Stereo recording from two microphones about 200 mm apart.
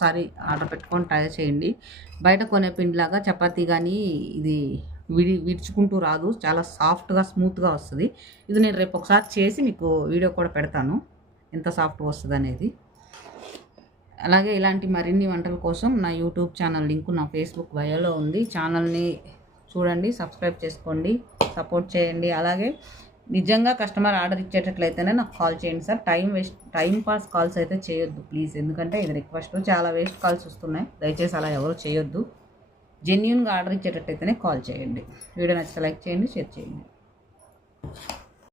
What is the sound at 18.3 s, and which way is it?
Speech, 15° right (ahead or behind).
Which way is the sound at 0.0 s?
60° right (ahead or behind).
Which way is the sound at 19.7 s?
20° right (ahead or behind).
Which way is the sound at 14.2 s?
60° right (ahead or behind).